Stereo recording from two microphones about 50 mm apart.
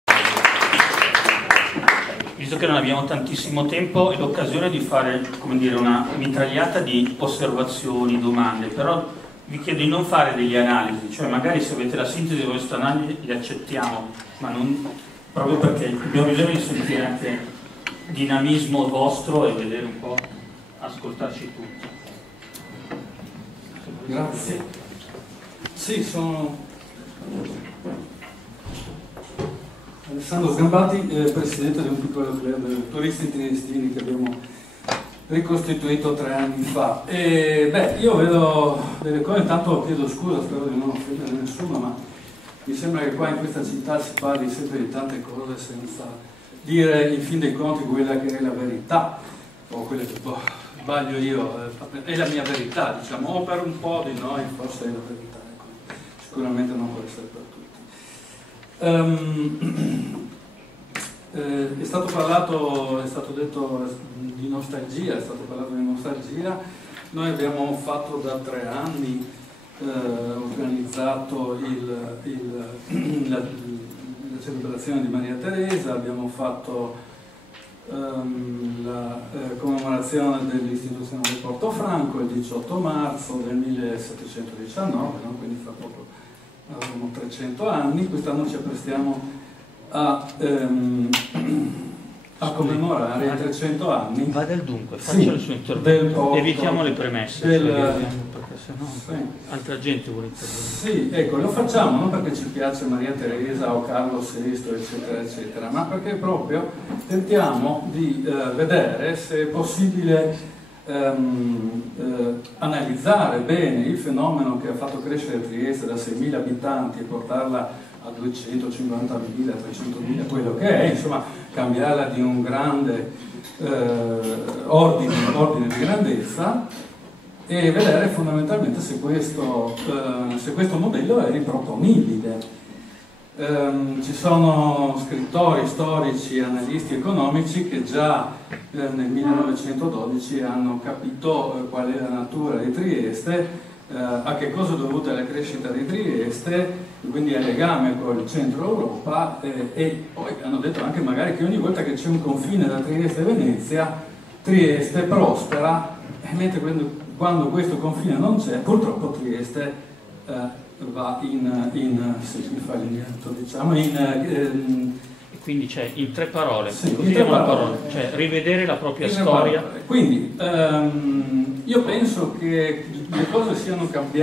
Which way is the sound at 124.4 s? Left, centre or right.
Centre.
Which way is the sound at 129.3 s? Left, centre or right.
Centre.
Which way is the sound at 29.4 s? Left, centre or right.
Centre.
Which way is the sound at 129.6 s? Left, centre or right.
Centre.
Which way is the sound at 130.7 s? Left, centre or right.
Centre.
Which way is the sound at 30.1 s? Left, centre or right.
Centre.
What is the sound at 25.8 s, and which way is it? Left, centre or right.
Speech, centre.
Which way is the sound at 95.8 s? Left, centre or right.
Centre.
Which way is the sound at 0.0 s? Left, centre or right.
Centre.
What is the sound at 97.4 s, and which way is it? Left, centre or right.
Speech, centre.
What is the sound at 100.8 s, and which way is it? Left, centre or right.
Speech, centre.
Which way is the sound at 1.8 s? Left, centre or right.
Centre.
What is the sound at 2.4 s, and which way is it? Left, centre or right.
A man's voice, centre.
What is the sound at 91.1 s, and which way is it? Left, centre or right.
Finger snapping, centre.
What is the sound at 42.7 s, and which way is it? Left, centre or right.
Speech, centre.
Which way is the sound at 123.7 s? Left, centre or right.
Centre.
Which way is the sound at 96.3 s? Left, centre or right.
Left.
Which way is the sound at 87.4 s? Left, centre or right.
Centre.